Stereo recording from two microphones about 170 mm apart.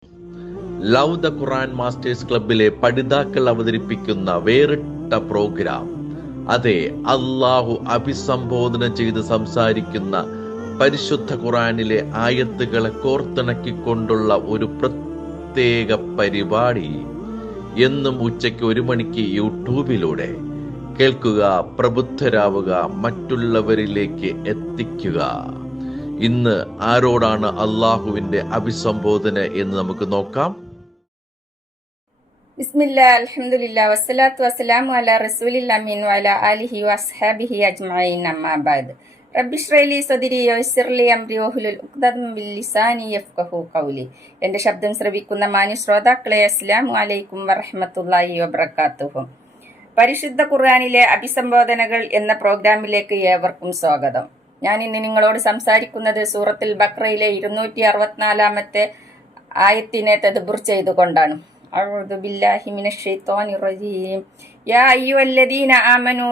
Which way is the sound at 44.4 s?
15° right (ahead or behind).